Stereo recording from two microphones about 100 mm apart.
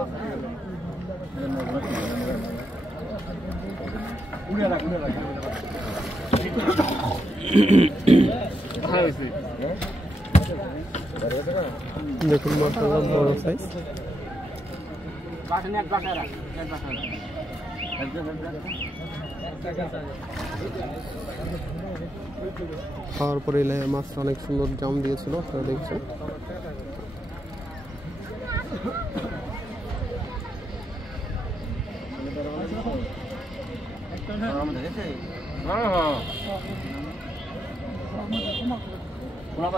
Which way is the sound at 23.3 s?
25° right (ahead or behind).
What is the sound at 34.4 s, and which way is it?
Speech, 10° right (ahead or behind).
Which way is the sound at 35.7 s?
30° left (ahead or behind).